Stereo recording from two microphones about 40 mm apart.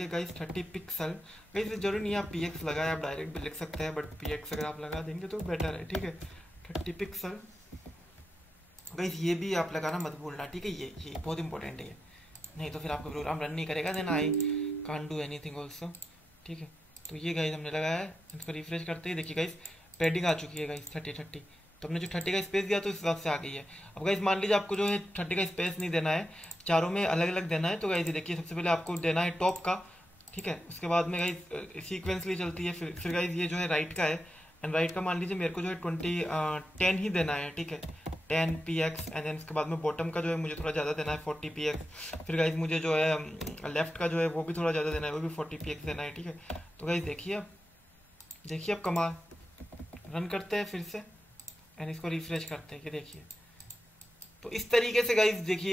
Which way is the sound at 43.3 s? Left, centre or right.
Centre.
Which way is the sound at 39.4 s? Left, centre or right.
Left.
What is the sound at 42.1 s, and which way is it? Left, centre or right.
A man's voice, left.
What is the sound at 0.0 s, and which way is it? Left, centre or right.
Speech, centre.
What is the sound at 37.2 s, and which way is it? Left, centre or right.
A man's voice, left.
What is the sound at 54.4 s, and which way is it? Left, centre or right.
Speech, centre.